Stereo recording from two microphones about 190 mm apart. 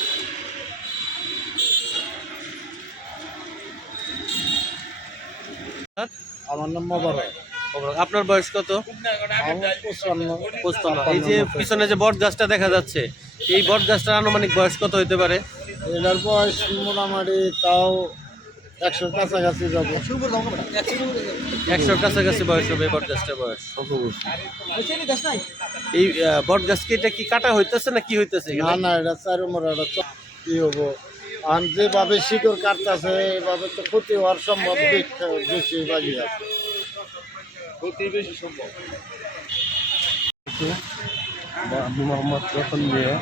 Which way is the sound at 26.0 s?
Centre (ahead or behind).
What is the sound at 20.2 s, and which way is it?
A man's voice, 30° left (ahead or behind).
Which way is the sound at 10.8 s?
Centre (ahead or behind).